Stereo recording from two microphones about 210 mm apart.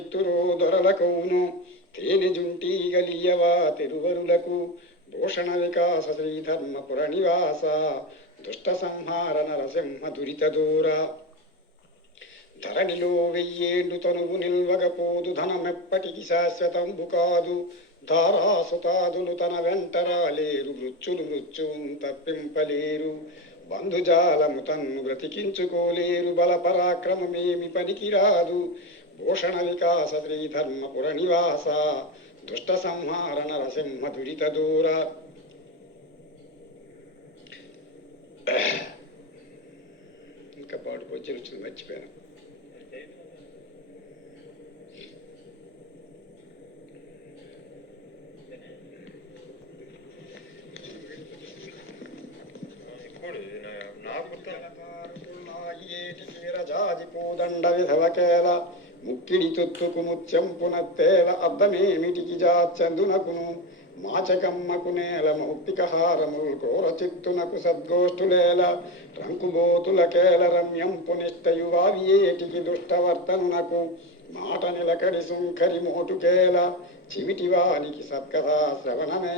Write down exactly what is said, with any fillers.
దొరలకౌను తేనె జుంటీగలియవా తిరువరులకు భూషణ వికాస శ్రీధర్మపుర నివాస దుష్ట సంహార నరసింహ దురిత దూర ధరణిలో వెయ్యేండు తనువు నిల్వగపోదు ధనమెప్పటికి శాశ్వతంబు కాదు ధారాసుతాదులు తన వెంటరాలేరు మృత్యులు మృత్యువును తప్పింపలేరు బంధుజాలము తన్ను బ్రతికించుకోలేరు బల పరాక్రమమేమి పనికిరాదు భూషణ వికాస శ్రీధర్మపుర నివాస దుష్ట సంహార నరసింహ దురిత దూర ఇంకా పాటు వచ్చి వచ్చింది మర్చిపోయాను. పూదండ విధవకేల ముక్కిడి తొత్తుకు ముత్యంపునత్తేల అద్దమేమిటికి జాచందునకును మాచకమ్మకు నేల మౌక్తికహారముల్ కోర చిత్తునకు సద్గోష్ఠులేల రంకుబోతులకేల రమ్యంపు నిష్టయువావి ఏటికి దుష్టవర్తనునకు మాట నిలకడి సుంకరి మోటుకేల చివిటివానికి సత్కథా శ్రవణమే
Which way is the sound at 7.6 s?
65° left (ahead or behind).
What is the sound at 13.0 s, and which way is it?
A man's voice, 65° left (ahead or behind).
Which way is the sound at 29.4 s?
70° left (ahead or behind).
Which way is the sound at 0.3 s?
70° left (ahead or behind).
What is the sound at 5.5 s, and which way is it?
A man's voice, 70° left (ahead or behind).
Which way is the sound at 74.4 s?
70° left (ahead or behind).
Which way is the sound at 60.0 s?
70° left (ahead or behind).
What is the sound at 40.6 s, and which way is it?
A man's voice, 65° left (ahead or behind).